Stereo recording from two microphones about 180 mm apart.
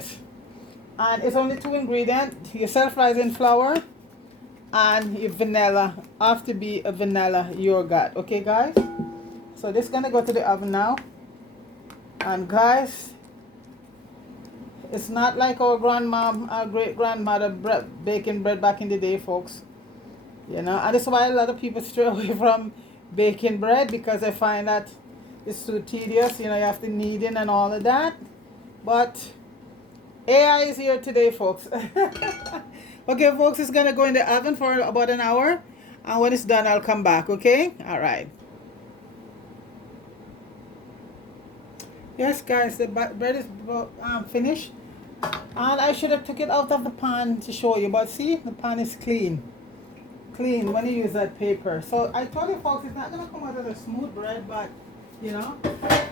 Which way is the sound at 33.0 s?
40° left (ahead or behind).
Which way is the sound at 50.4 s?
35° left (ahead or behind).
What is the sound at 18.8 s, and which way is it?
A woman's voice, 30° left (ahead or behind).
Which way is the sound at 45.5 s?
35° left (ahead or behind).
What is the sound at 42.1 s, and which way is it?
Speech, 40° left (ahead or behind).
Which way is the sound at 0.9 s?
30° left (ahead or behind).